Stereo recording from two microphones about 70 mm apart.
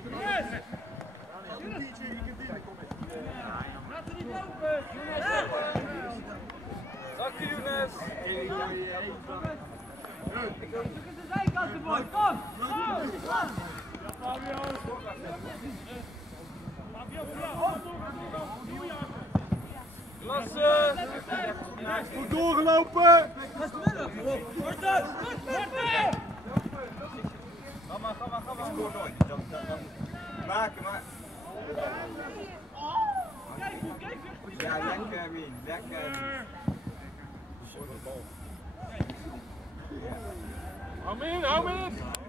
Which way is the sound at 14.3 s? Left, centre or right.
Centre.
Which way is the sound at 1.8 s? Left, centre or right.
Right.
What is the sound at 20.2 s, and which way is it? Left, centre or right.
Boat, left.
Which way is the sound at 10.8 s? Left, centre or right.
Centre.